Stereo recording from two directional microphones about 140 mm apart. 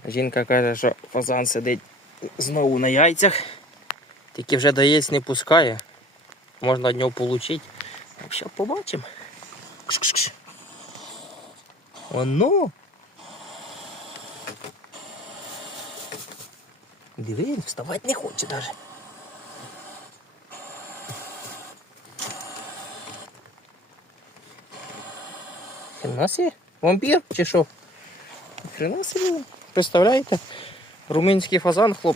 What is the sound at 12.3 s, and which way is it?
Speech, 55° left (ahead or behind).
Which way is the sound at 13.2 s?
Centre (ahead or behind).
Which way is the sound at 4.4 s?
35° left (ahead or behind).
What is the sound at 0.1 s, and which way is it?
Speech, 90° left.